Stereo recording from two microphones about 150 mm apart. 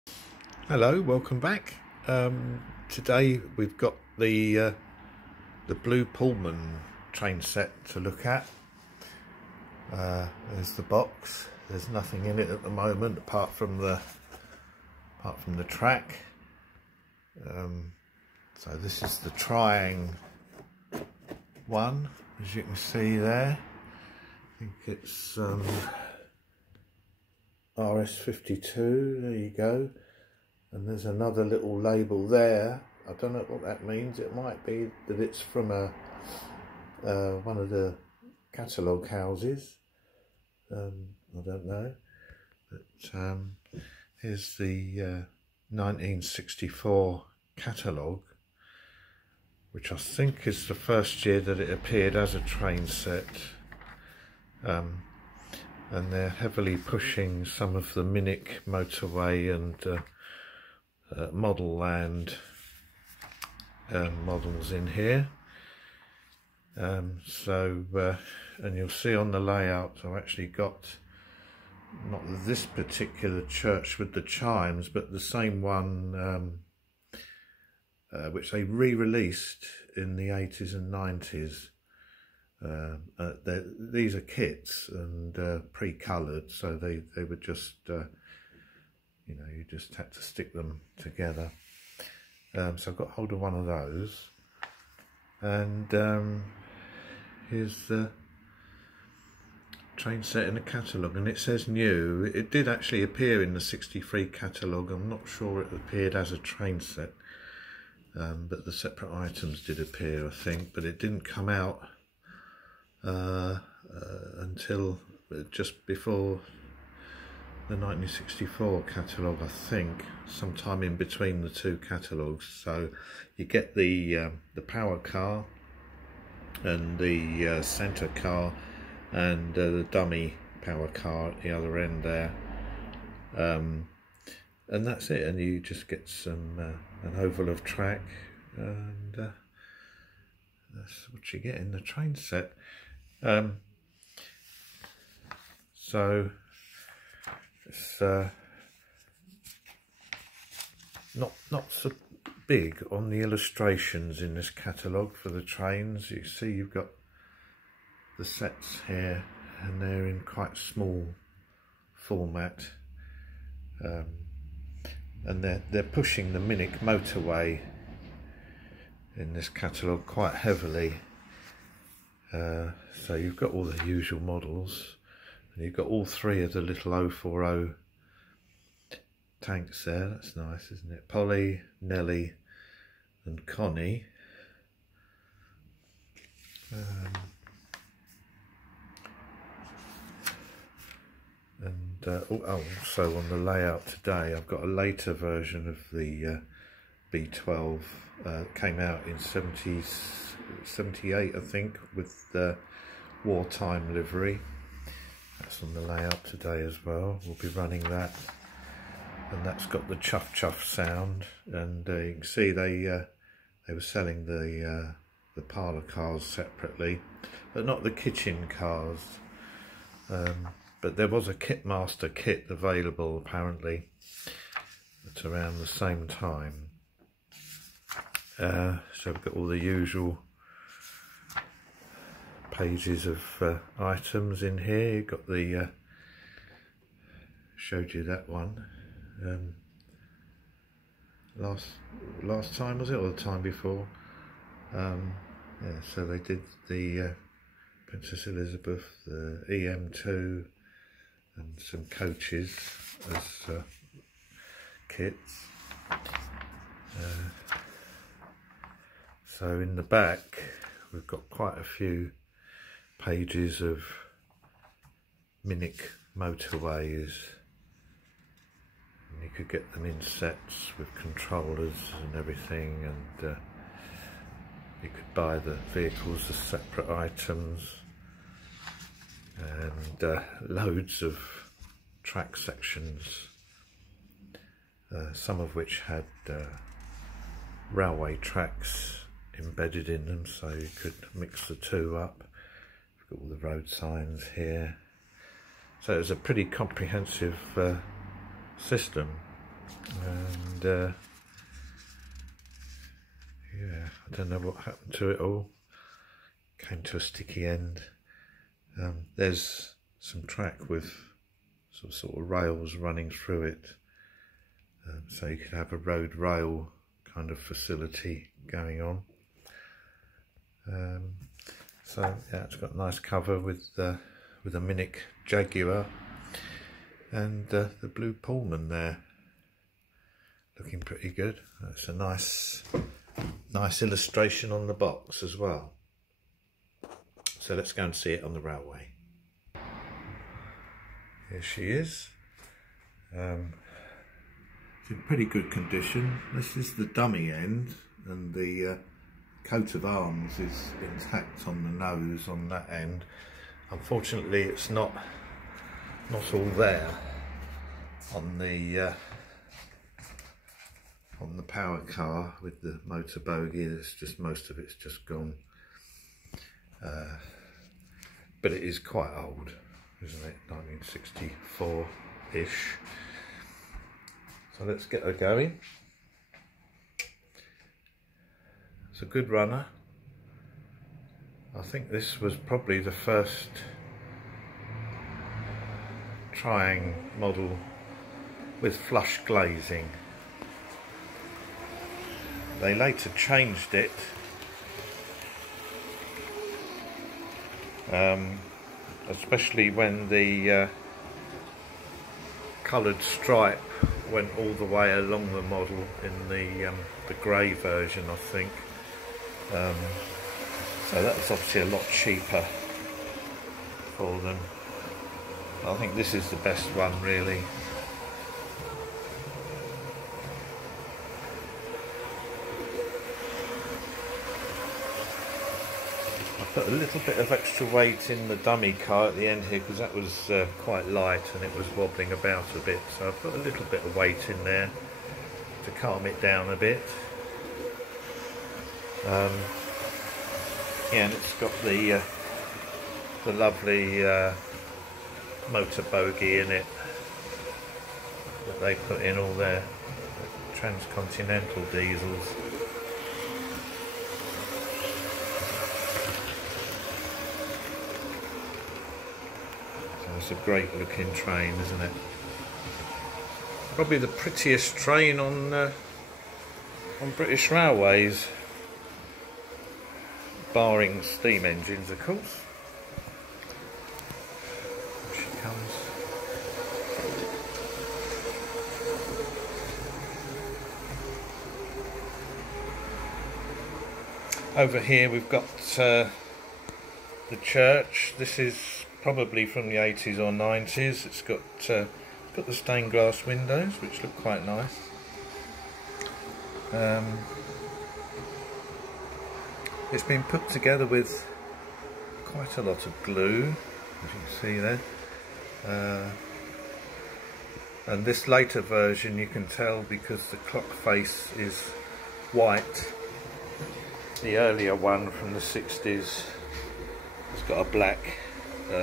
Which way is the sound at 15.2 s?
20° right (ahead or behind).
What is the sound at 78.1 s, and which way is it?
Speech, 15° right (ahead or behind).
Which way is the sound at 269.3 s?
10° right (ahead or behind).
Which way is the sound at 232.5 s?
20° right (ahead or behind).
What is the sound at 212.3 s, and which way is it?
Speech, 15° right (ahead or behind).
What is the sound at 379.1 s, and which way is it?
Speech, 10° right (ahead or behind).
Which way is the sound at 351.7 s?
10° left (ahead or behind).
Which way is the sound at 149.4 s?
55° right (ahead or behind).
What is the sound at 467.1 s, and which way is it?
Speech, 10° right (ahead or behind).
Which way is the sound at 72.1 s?
20° right (ahead or behind).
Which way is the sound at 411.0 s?
20° right (ahead or behind).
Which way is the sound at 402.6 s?
15° right (ahead or behind).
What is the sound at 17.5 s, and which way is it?
Speech, 20° right (ahead or behind).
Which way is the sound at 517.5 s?
Centre (ahead or behind).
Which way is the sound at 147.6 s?
15° right (ahead or behind).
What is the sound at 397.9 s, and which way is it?
Speech, 20° right (ahead or behind).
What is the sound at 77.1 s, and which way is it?
Cough, 15° right (ahead or behind).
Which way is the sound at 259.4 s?
15° right (ahead or behind).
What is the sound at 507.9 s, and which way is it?
Speech, 15° left (ahead or behind).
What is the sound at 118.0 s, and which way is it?
Speech, 5° right (ahead or behind).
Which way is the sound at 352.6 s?
Centre (ahead or behind).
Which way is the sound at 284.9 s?
15° right (ahead or behind).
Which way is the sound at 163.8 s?
15° right (ahead or behind).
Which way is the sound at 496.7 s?
20° left (ahead or behind).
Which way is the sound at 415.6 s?
5° right (ahead or behind).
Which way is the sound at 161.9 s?
10° right (ahead or behind).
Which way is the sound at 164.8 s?
20° right (ahead or behind).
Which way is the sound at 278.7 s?
35° right (ahead or behind).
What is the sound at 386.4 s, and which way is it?
Speech, 10° right (ahead or behind).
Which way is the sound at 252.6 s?
70° right (ahead or behind).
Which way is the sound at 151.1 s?
15° right (ahead or behind).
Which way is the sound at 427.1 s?
20° right (ahead or behind).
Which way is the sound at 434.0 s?
15° right (ahead or behind).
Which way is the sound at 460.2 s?
5° right (ahead or behind).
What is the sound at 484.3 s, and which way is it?
Speech, centre (ahead or behind).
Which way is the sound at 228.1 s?
10° right (ahead or behind).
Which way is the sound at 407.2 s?
15° right (ahead or behind).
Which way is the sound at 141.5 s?
5° right (ahead or behind).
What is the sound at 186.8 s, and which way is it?
Speech, 20° right (ahead or behind).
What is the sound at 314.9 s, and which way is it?
Speech, 15° right (ahead or behind).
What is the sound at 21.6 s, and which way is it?
Speech, 20° right (ahead or behind).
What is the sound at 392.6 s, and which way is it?
Speech, 20° right (ahead or behind).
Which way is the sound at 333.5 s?
30° right (ahead or behind).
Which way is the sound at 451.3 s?
20° right (ahead or behind).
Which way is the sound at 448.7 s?
15° right (ahead or behind).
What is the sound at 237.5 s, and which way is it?
Speech, 5° right (ahead or behind).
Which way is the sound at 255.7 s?
40° right (ahead or behind).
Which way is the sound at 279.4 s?
10° right (ahead or behind).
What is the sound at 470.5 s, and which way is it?
Speech, 10° right (ahead or behind).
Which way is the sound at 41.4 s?
25° left (ahead or behind).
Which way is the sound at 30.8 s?
30° left (ahead or behind).